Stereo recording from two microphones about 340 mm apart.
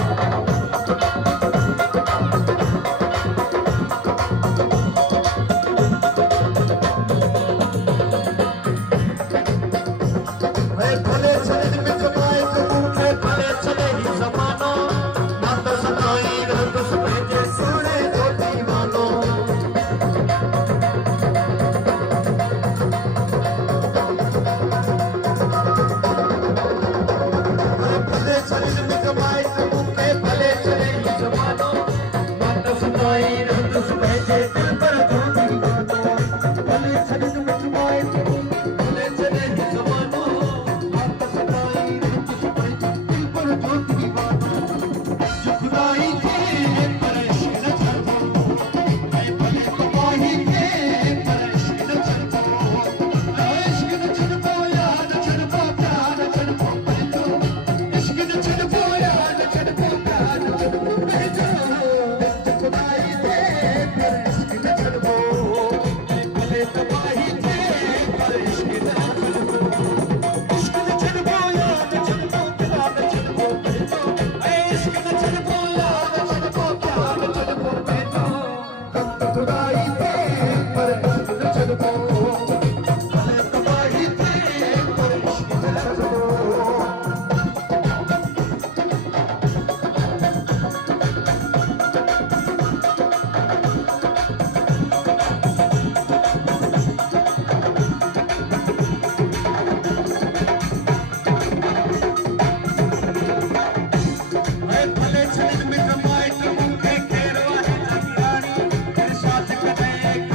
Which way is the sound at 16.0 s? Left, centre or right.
Centre.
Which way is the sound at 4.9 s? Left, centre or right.
Centre.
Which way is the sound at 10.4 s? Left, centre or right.
Centre.